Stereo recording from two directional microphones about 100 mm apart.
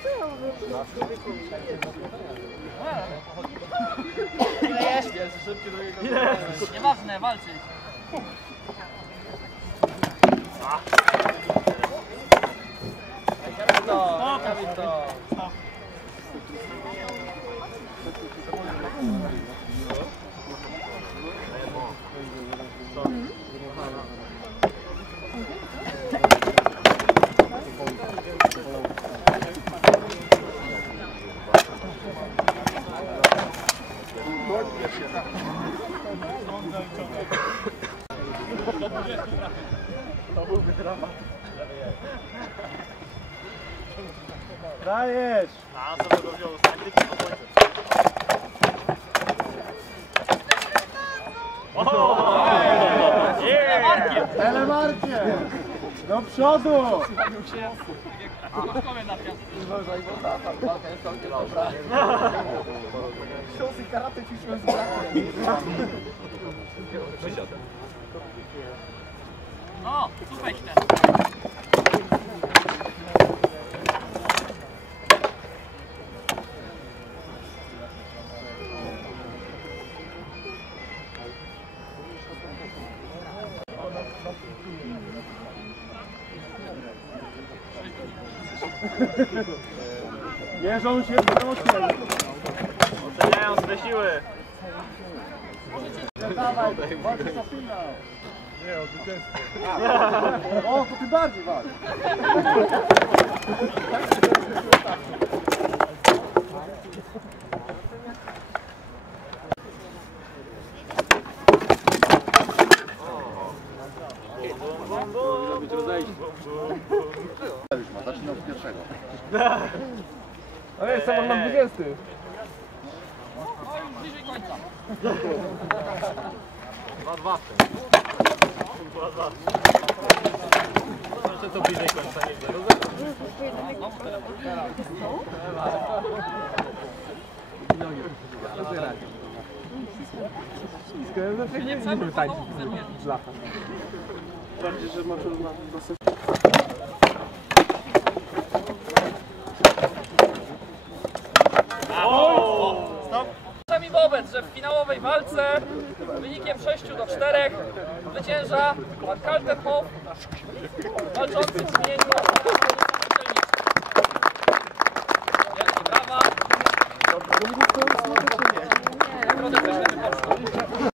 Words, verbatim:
Ile jest? Nieważne, walczyć. No, to. To byłby dramat. Dajesz! A co by go wziął z taktyki po końcu? Telemarkiem! Telemarkiem! Do przodu! Bokowie na piasku. Uważaj, bo ta walka jest całkiem dobra. Szosy karate ćwiczyłem z brakiem. No, tu weź ten. Mierzą się w krokiem. Oceniają swe siły. Dawaj, walczy za finał. Nie, o zwycięstwo. O, to ty bardziej walcz. Robić rozejście. Już ma, zaczynał z pierwszego. A jest, sam na dwudziesty. No już bliżej końca. dwa dwa. dwa dwa. Jeszcze to bliżej końca nie idzie. Nie przemóż, to obserwujesz. Bardziej, że ma to dosyć. Sami wobec, że w finałowej walce wynikiem sześciu do czterech zwycięża pan Kaltenhoff, walczący w imieniu wielkie brawa. Nagrodę też będę poszło.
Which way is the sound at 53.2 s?
20° right (ahead or behind).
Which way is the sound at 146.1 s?
Centre (ahead or behind).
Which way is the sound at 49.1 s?
5° left (ahead or behind).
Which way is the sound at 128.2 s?
Centre (ahead or behind).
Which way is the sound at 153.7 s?
Centre (ahead or behind).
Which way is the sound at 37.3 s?
15° right (ahead or behind).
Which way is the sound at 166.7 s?
20° left (ahead or behind).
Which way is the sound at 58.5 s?
20° left (ahead or behind).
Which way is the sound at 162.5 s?
20° left (ahead or behind).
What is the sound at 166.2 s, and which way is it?
Run, 15° left (ahead or behind).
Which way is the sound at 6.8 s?
5° left (ahead or behind).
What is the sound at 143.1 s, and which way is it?
Speech, 25° right (ahead or behind).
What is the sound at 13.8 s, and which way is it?
Chop, 10° right (ahead or behind).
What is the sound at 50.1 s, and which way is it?
Wood, centre (ahead or behind).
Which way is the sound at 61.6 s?
15° right (ahead or behind).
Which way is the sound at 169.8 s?
15° left (ahead or behind).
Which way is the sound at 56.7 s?
15° right (ahead or behind).